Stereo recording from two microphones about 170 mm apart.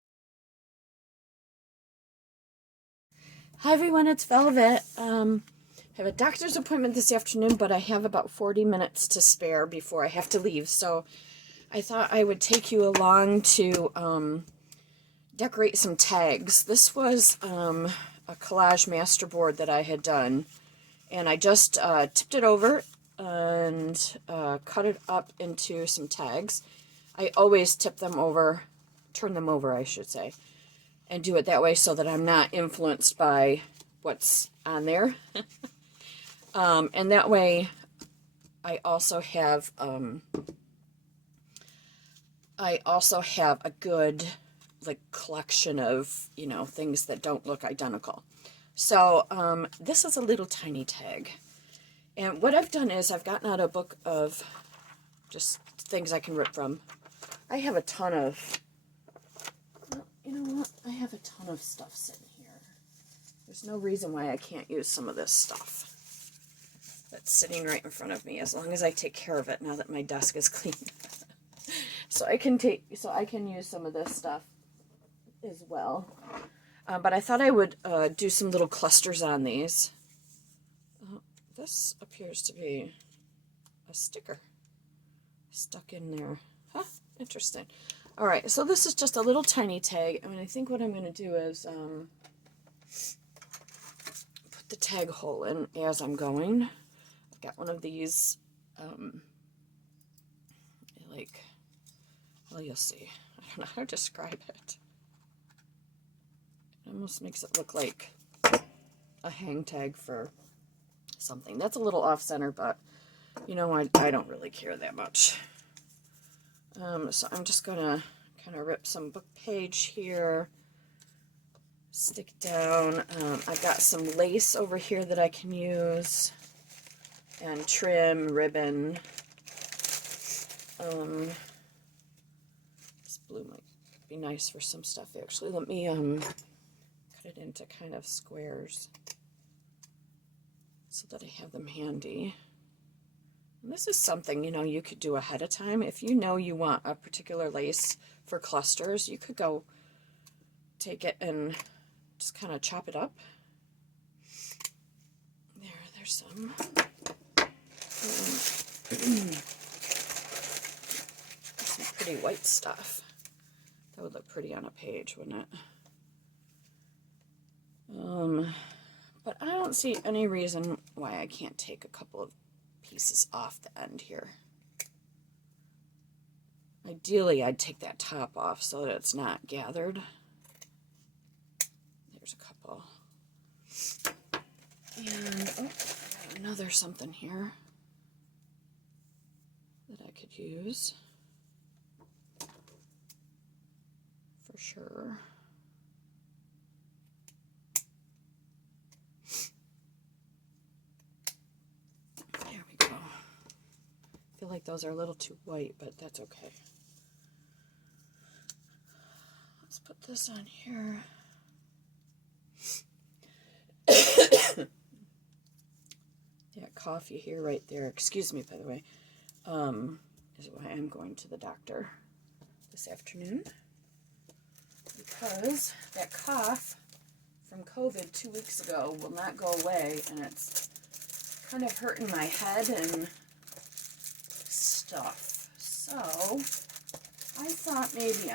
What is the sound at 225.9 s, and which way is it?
Speech, 70° right (ahead or behind).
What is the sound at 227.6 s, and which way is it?
Speech, 70° right (ahead or behind).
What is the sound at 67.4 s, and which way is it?
Speech, 60° right (ahead or behind).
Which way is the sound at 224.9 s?
75° right (ahead or behind).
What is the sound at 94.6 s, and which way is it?
Speech, 40° right (ahead or behind).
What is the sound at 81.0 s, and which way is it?
Speech, 35° right (ahead or behind).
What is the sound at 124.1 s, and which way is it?
Speech, 45° right (ahead or behind).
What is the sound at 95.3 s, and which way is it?
Speech, 25° right (ahead or behind).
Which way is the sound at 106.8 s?
40° right (ahead or behind).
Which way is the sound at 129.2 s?
70° right (ahead or behind).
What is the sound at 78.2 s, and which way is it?
Speech, 45° right (ahead or behind).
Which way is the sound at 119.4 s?
35° right (ahead or behind).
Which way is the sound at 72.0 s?
25° right (ahead or behind).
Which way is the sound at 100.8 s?
35° right (ahead or behind).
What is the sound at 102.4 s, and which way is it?
Speech, 35° right (ahead or behind).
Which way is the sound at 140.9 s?
35° right (ahead or behind).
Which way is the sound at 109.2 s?
35° right (ahead or behind).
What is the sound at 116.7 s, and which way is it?
Speech, 30° right (ahead or behind).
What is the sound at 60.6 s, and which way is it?
Speech, 25° left (ahead or behind).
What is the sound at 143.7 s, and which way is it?
Speech, 40° right (ahead or behind).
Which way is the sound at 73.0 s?
15° left (ahead or behind).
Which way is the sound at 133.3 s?
35° right (ahead or behind).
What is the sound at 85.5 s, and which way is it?
A woman's voice, 35° right (ahead or behind).